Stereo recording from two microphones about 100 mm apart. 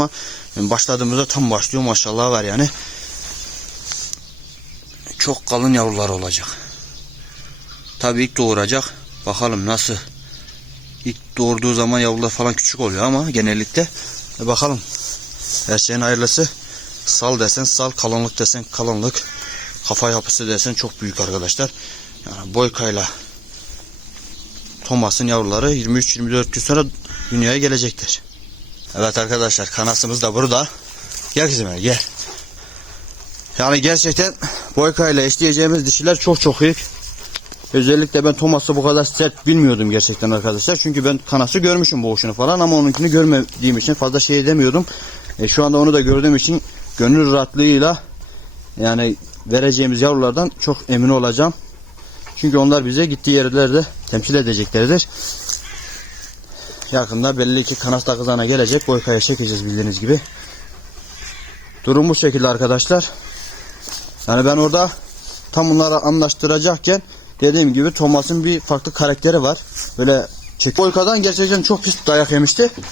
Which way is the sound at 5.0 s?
5° right (ahead or behind).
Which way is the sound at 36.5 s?
Centre (ahead or behind).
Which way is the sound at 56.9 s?
25° left (ahead or behind).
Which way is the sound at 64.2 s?
25° left (ahead or behind).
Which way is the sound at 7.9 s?
Centre (ahead or behind).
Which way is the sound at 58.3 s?
45° left (ahead or behind).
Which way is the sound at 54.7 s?
25° left (ahead or behind).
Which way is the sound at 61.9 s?
20° left (ahead or behind).